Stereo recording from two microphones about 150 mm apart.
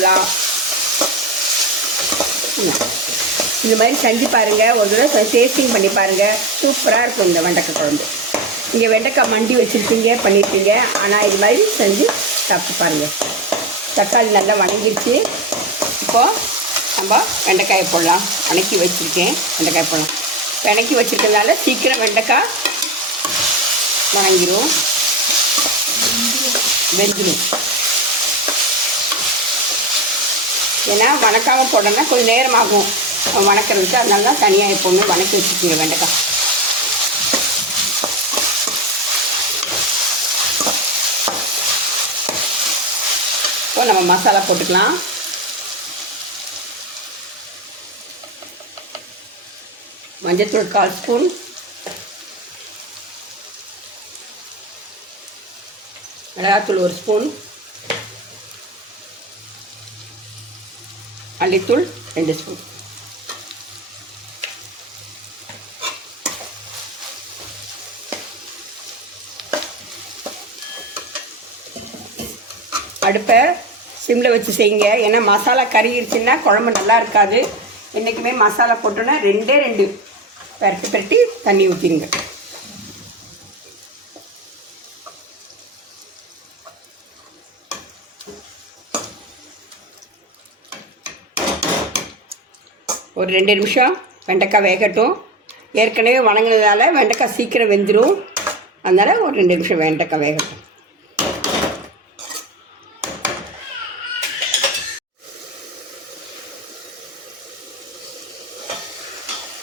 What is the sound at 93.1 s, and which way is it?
A woman's voice, 70° right (ahead or behind).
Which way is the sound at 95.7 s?
70° right (ahead or behind).